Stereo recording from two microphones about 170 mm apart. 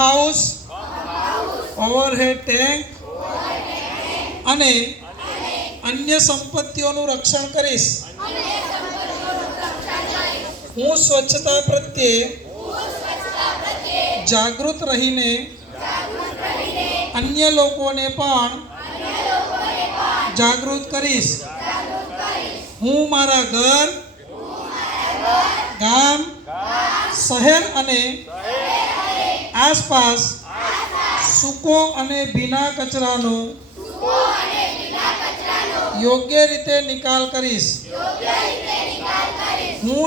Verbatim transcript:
House overhead tank અને અન્ય સંપત્તિઓનું રક્ષણ કરીશ. હું સ્વચ્છતા પ્રત્યે જાગૃત રહીને અન્ય લોકોને પણ જાગૃત કરીશ. હું મારા ઘર, ગામ, શહેર અને આસપાસ સૂકો અને ભીના કચરાનો યોગ્ય રીતે નિકાલ કરીશ. હું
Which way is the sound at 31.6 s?
15° right (ahead or behind).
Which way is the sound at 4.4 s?
30° right (ahead or behind).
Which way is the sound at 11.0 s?
35° right (ahead or behind).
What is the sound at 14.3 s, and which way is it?
Speech, 15° right (ahead or behind).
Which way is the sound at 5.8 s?
55° right (ahead or behind).